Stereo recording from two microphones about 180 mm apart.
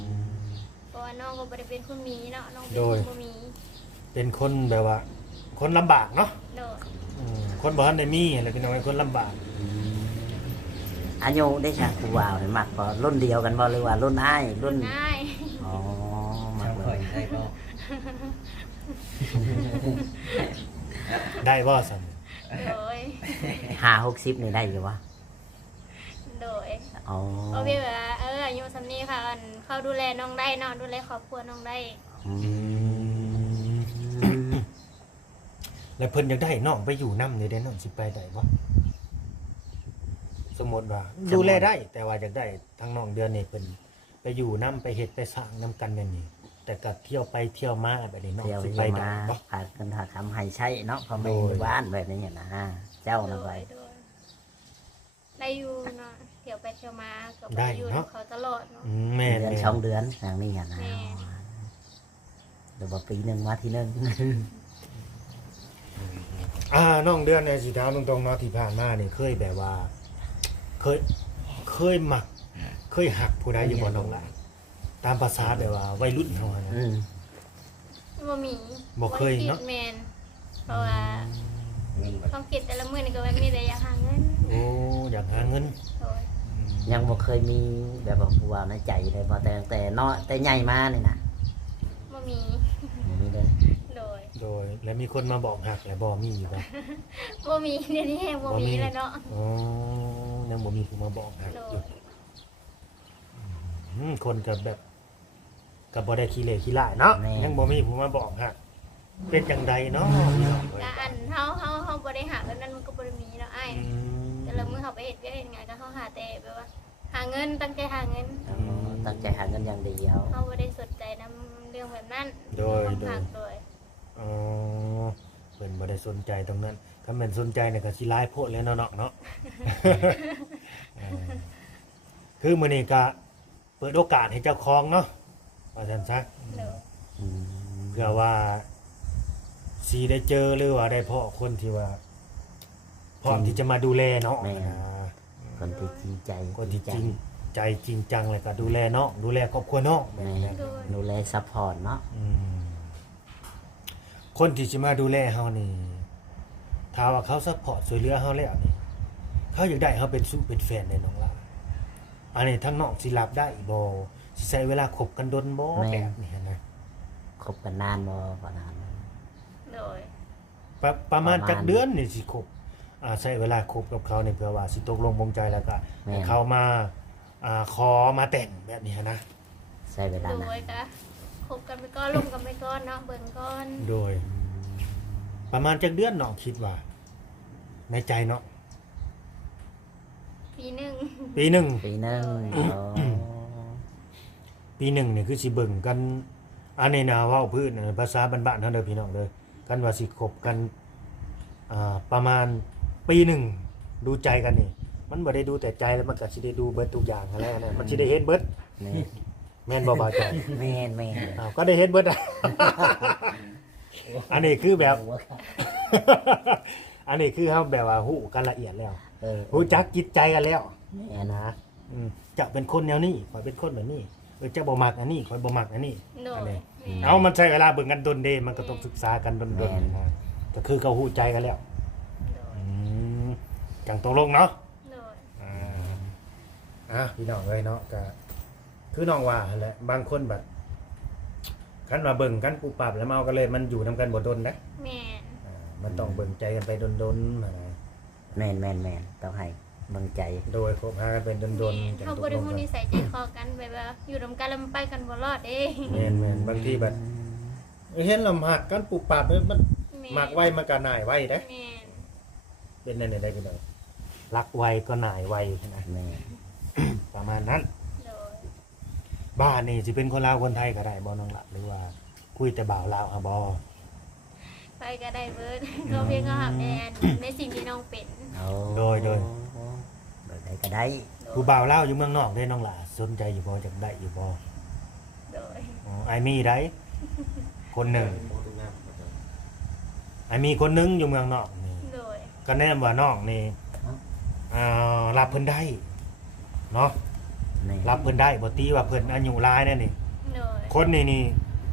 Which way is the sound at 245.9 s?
35° left (ahead or behind).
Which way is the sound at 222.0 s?
40° left (ahead or behind).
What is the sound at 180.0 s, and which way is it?
Speech, 20° right (ahead or behind).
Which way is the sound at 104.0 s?
40° left (ahead or behind).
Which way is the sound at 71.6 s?
40° left (ahead or behind).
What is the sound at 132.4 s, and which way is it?
Speech, 40° left (ahead or behind).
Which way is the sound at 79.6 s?
Centre (ahead or behind).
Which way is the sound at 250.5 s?
30° left (ahead or behind).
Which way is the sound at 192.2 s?
Centre (ahead or behind).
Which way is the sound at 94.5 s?
45° left (ahead or behind).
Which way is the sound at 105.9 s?
35° left (ahead or behind).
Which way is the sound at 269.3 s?
40° left (ahead or behind).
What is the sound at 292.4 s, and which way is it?
A man's voice, 40° left (ahead or behind).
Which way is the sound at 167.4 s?
20° right (ahead or behind).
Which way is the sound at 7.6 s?
40° left (ahead or behind).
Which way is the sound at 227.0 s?
40° left (ahead or behind).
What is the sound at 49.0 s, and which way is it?
Speech, 15° right (ahead or behind).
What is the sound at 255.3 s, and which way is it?
A woman's voice, centre (ahead or behind).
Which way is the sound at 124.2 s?
40° left (ahead or behind).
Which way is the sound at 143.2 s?
40° left (ahead or behind).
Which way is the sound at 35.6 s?
40° left (ahead or behind).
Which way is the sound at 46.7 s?
45° left (ahead or behind).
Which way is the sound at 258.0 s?
35° left (ahead or behind).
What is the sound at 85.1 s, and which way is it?
Speech, 40° left (ahead or behind).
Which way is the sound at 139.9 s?
40° left (ahead or behind).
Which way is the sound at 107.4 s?
40° left (ahead or behind).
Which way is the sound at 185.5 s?
45° left (ahead or behind).